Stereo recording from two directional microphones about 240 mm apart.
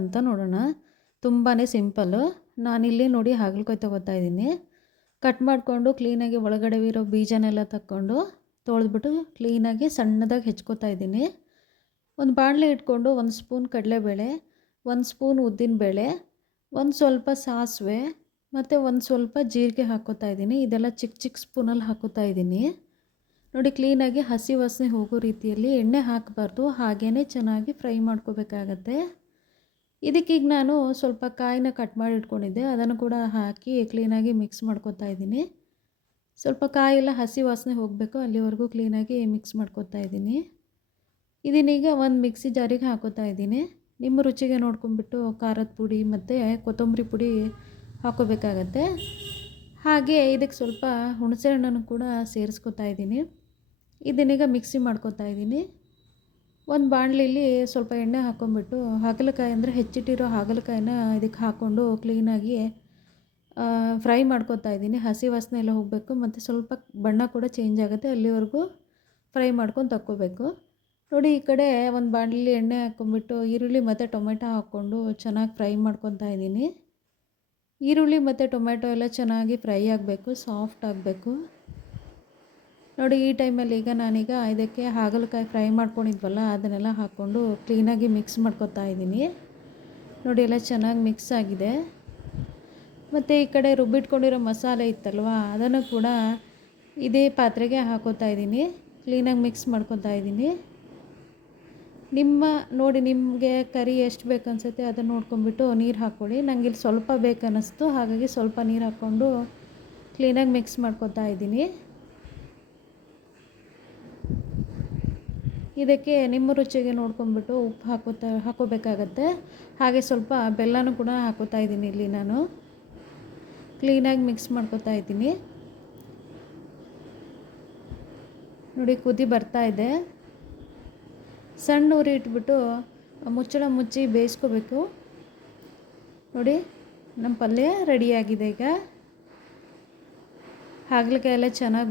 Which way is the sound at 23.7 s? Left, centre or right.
Left.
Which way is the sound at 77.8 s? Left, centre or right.
Left.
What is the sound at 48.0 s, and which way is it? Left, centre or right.
A woman's voice, left.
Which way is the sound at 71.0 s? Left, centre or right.
Left.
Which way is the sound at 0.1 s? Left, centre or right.
Left.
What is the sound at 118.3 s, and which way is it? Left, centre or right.
A woman's voice, left.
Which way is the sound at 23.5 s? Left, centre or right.
Left.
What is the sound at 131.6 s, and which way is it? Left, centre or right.
A woman's voice, left.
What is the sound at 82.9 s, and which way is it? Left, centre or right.
A woman's voice, left.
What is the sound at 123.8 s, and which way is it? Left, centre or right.
A woman's voice, left.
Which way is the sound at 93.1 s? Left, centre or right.
Left.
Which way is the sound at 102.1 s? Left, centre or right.
Left.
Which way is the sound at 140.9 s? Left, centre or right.
Left.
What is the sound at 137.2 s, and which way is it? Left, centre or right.
A woman's voice, left.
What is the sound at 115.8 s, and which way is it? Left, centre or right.
Speech, left.